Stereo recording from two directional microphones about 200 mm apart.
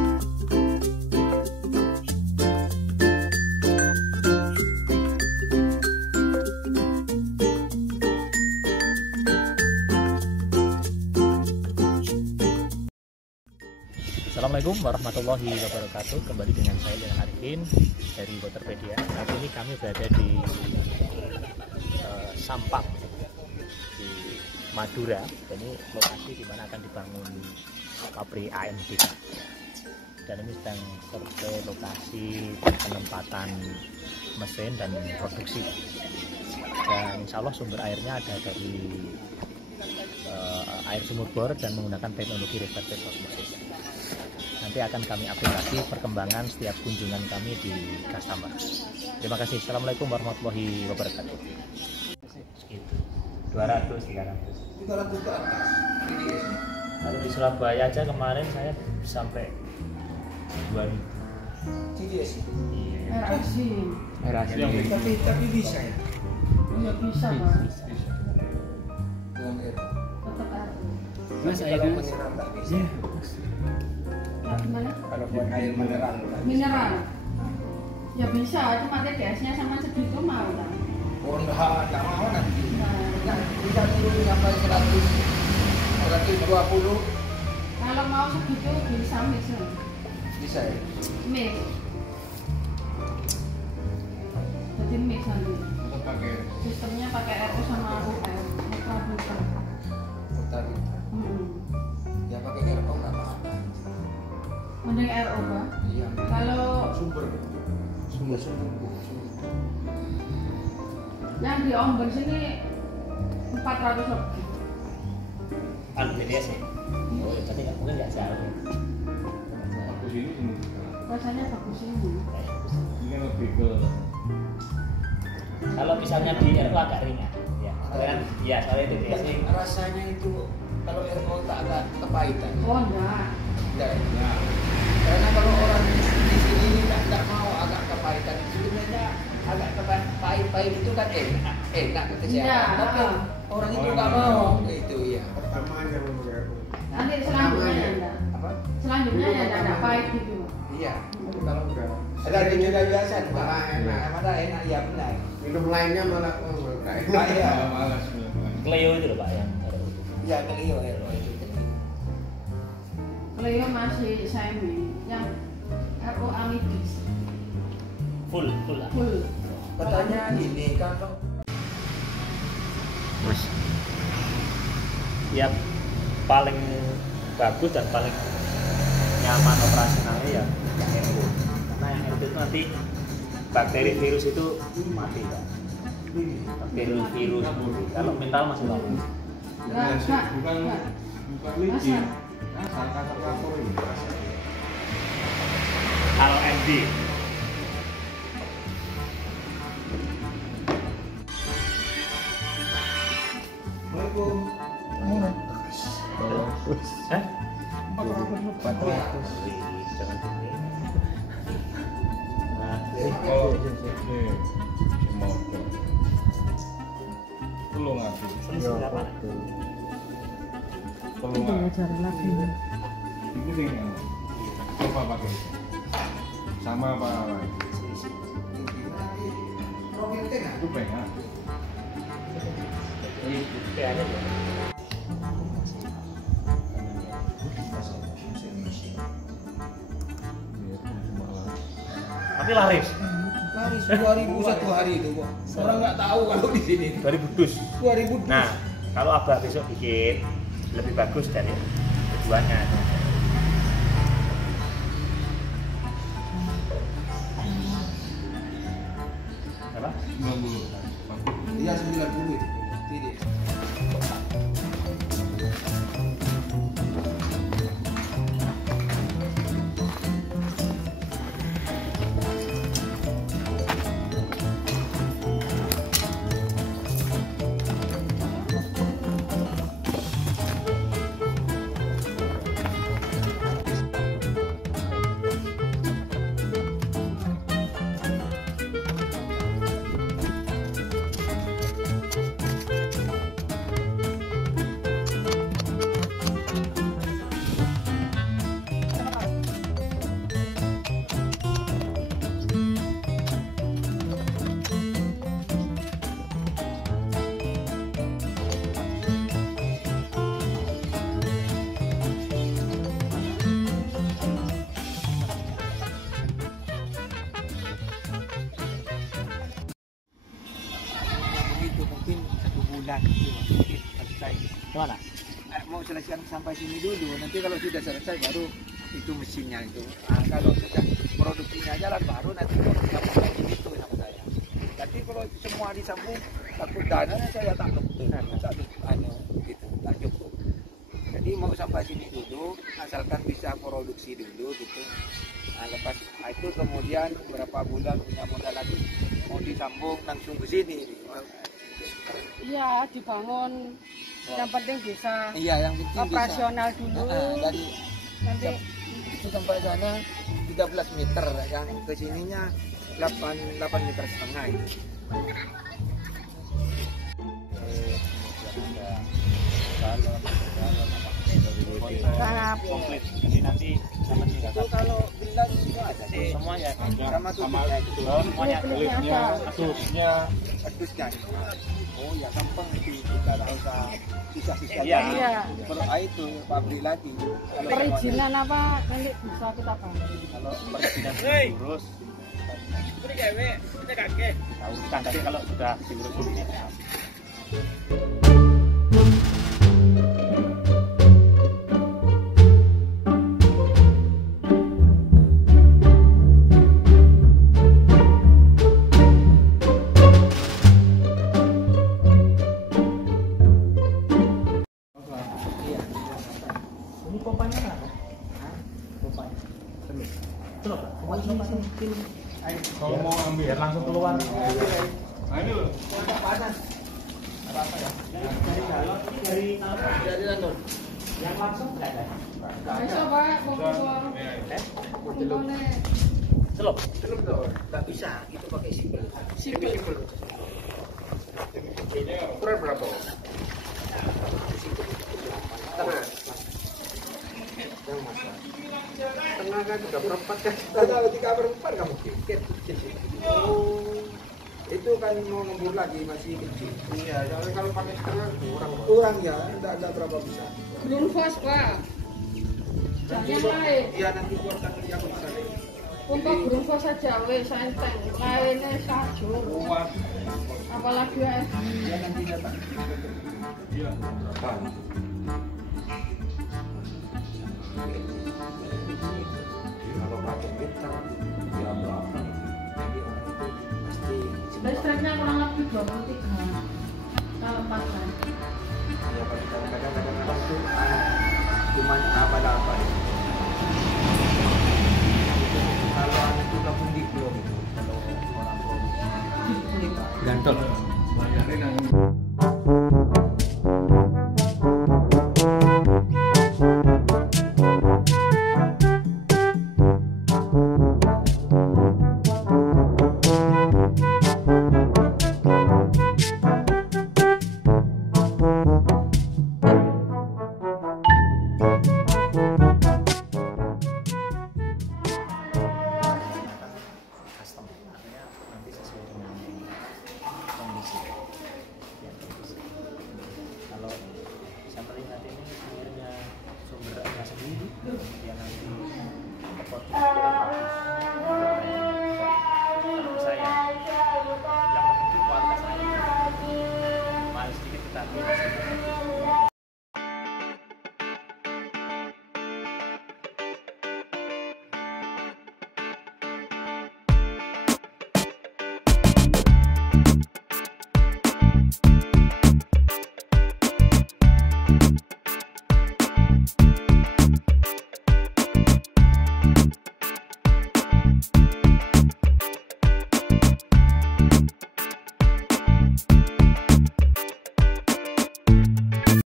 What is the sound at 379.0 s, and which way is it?
Speech, 25° right (ahead or behind).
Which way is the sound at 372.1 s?
20° right (ahead or behind).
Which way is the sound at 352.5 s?
25° right (ahead or behind).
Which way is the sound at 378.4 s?
10° right (ahead or behind).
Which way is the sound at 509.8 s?
Centre (ahead or behind).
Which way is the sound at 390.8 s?
50° left (ahead or behind).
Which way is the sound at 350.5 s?
5° left (ahead or behind).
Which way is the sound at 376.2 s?
Centre (ahead or behind).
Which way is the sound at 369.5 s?
Centre (ahead or behind).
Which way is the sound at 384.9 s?
5° left (ahead or behind).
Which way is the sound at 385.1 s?
10° right (ahead or behind).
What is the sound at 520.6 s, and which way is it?
Music, 5° left (ahead or behind).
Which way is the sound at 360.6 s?
25° left (ahead or behind).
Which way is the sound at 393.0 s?
45° left (ahead or behind).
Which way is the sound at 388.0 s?
20° right (ahead or behind).